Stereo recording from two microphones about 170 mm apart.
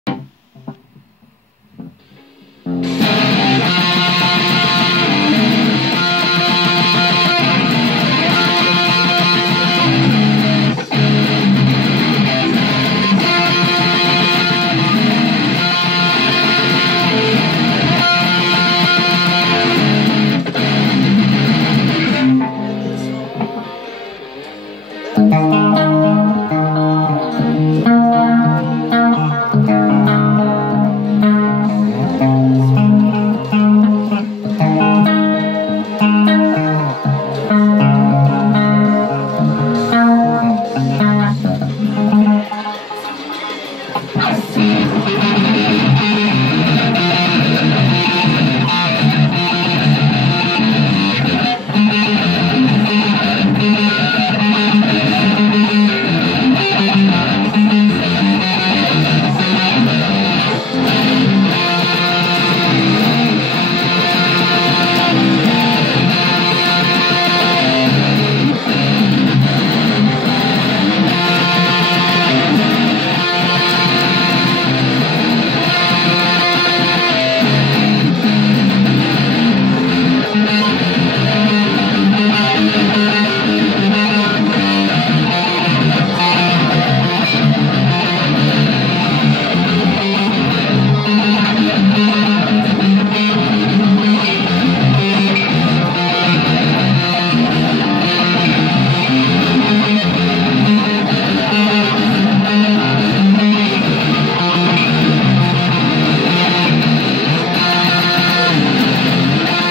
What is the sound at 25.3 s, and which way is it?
Music, 35° left (ahead or behind).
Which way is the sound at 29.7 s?
40° left (ahead or behind).